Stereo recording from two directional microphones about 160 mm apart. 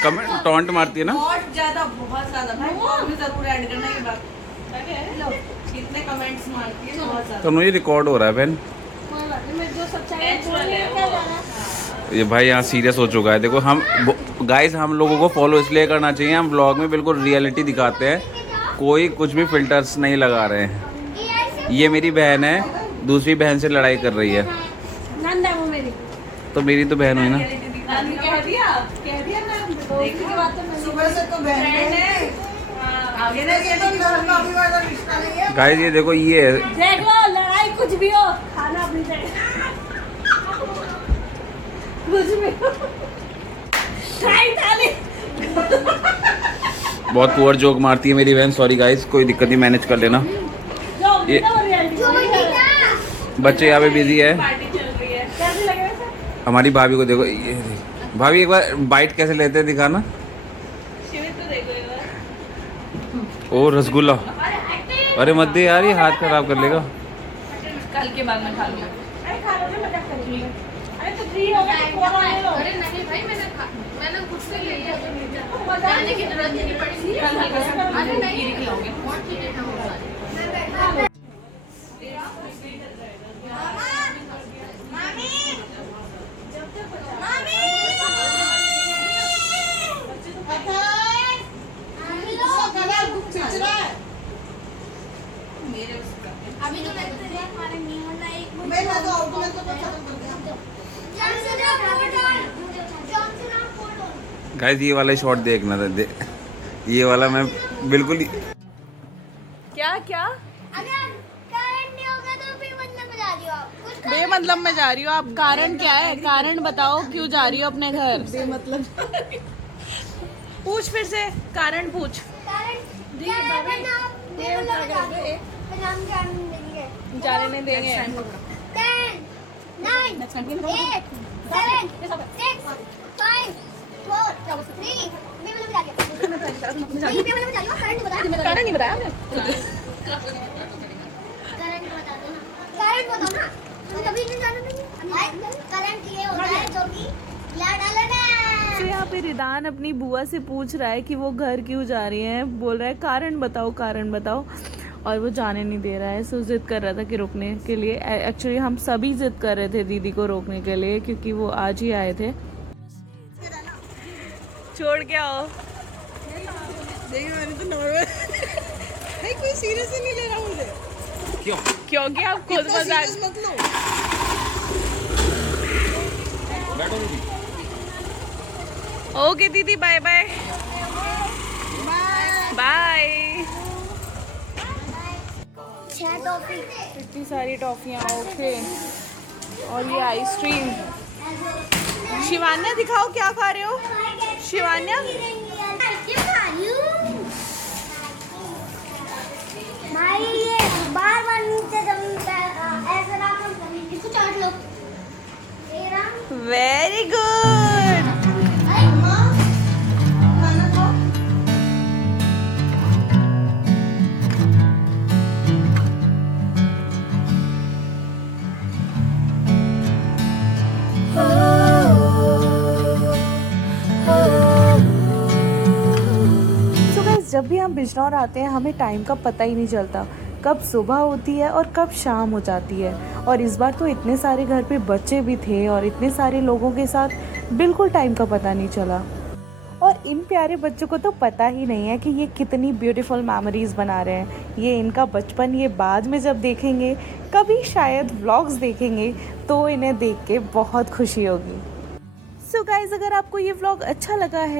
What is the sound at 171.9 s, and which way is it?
Speech, 20° right (ahead or behind).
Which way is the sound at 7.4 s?
20° right (ahead or behind).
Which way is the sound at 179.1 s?
25° right (ahead or behind).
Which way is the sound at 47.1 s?
5° right (ahead or behind).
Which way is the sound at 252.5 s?
15° right (ahead or behind).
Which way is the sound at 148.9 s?
15° right (ahead or behind).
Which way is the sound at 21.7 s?
Centre (ahead or behind).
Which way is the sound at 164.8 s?
10° right (ahead or behind).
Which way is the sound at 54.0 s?
10° left (ahead or behind).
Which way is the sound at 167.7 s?
70° right (ahead or behind).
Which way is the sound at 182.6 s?
15° right (ahead or behind).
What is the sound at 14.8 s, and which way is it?
A man's voice, 10° right (ahead or behind).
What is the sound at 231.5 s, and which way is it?
A woman's voice, 15° right (ahead or behind).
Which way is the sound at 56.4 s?
20° right (ahead or behind).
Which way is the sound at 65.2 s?
Centre (ahead or behind).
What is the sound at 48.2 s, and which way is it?
Speech, 30° right (ahead or behind).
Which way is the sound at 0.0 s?
Centre (ahead or behind).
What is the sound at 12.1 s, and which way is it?
A man's voice, centre (ahead or behind).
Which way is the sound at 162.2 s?
20° right (ahead or behind).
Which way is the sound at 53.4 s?
5° right (ahead or behind).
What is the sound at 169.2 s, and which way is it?
Speech, 75° right (ahead or behind).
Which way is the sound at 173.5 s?
Centre (ahead or behind).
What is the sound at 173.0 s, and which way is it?
Speech, 90° right.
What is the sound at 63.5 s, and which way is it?
Speech, centre (ahead or behind).